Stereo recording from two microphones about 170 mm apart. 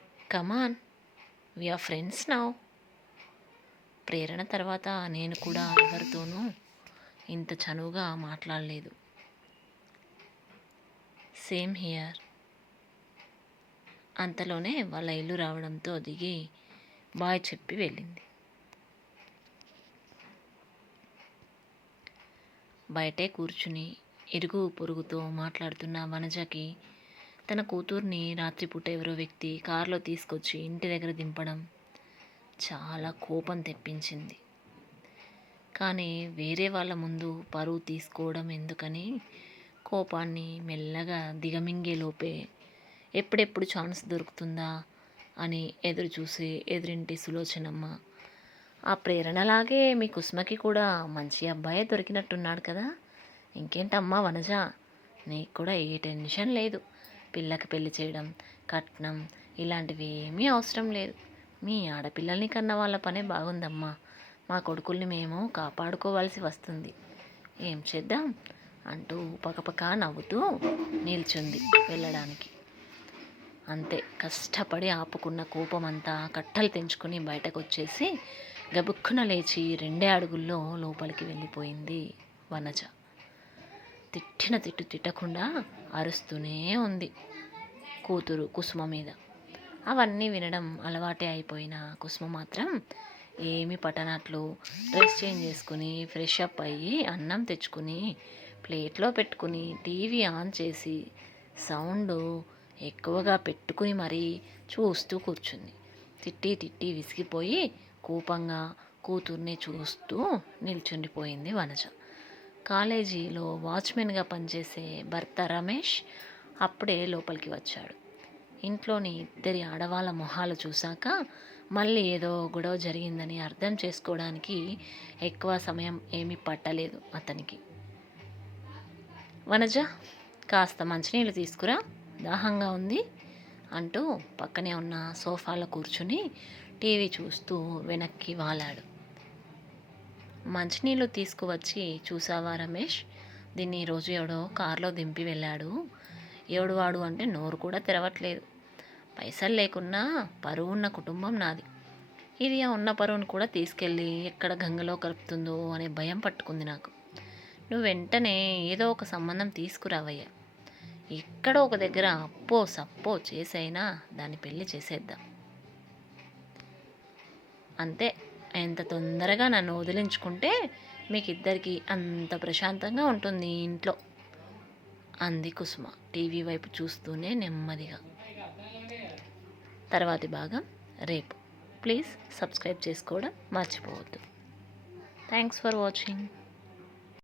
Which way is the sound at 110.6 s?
10° left (ahead or behind).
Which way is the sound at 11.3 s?
Centre (ahead or behind).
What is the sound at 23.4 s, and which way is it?
A woman's voice, centre (ahead or behind).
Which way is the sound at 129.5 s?
5° left (ahead or behind).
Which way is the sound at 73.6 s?
10° left (ahead or behind).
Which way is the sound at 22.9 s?
Centre (ahead or behind).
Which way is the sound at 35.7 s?
Centre (ahead or behind).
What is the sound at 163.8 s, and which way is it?
A woman's voice, centre (ahead or behind).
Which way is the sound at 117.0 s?
10° left (ahead or behind).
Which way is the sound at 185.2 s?
15° left (ahead or behind).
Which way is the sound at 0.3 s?
5° left (ahead or behind).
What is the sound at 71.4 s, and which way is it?
Speech, 50° left (ahead or behind).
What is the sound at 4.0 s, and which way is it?
A woman's voice, centre (ahead or behind).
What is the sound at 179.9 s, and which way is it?
A woman's voice, centre (ahead or behind).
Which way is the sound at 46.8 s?
5° right (ahead or behind).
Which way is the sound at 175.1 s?
Centre (ahead or behind).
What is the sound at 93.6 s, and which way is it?
A woman's voice, 10° left (ahead or behind).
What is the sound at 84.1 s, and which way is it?
A child's voice, 5° left (ahead or behind).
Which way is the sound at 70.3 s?
10° left (ahead or behind).